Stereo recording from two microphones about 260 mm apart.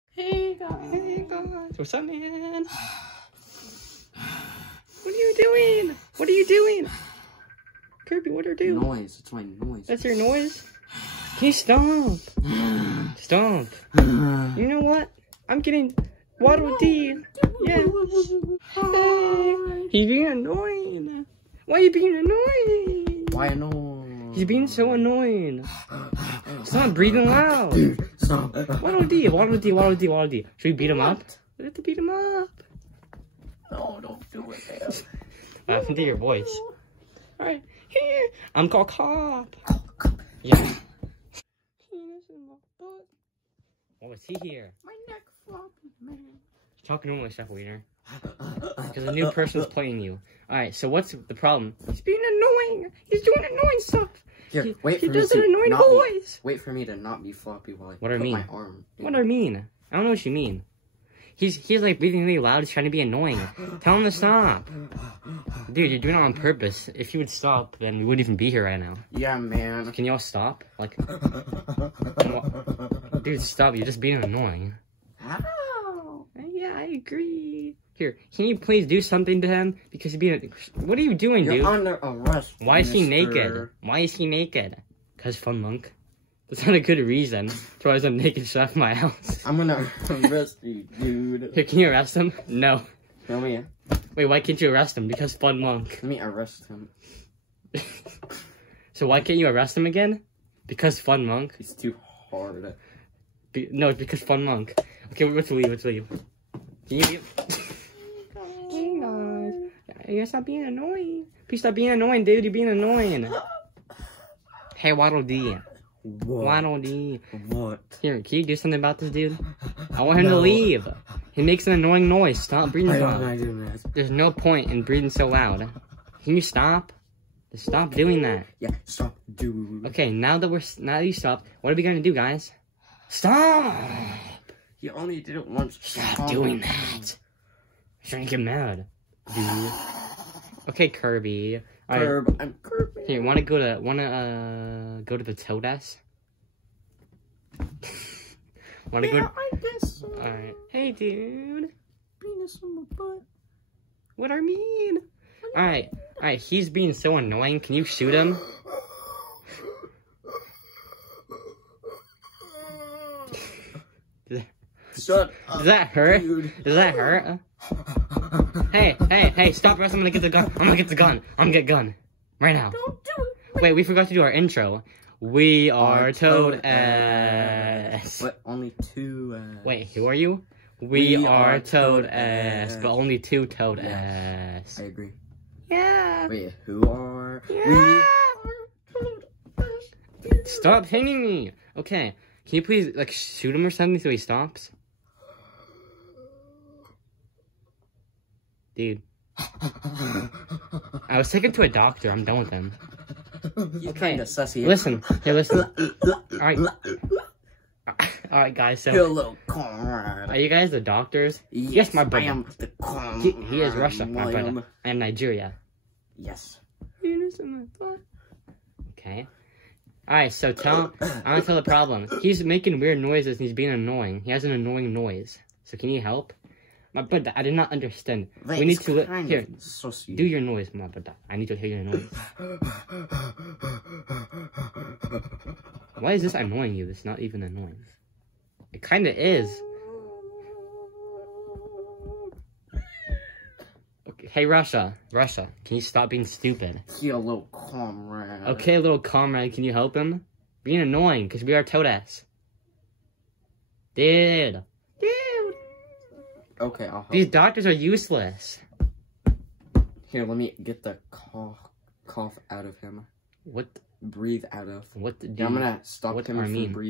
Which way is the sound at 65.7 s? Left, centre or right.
Right.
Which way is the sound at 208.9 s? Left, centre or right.
Centre.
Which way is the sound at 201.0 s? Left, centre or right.
Right.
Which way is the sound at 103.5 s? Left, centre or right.
Right.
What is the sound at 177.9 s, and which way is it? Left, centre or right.
Music, right.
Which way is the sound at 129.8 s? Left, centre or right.
Right.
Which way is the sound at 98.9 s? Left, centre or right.
Right.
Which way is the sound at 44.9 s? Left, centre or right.
Centre.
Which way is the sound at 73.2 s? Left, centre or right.
Right.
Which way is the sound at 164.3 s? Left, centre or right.
Right.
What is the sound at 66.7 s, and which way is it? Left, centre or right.
Speech, right.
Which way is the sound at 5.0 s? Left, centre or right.
Right.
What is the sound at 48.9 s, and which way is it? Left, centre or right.
Speech, right.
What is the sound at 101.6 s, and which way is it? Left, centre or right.
Speech, centre.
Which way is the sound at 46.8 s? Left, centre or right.
Right.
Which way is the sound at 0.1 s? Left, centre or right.
Centre.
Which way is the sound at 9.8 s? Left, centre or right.
Right.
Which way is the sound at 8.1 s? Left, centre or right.
Right.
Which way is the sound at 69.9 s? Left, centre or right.
Right.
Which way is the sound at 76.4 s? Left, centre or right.
Right.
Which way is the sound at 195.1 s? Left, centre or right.
Centre.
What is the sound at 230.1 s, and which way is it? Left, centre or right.
Speech, right.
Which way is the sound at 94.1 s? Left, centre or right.
Right.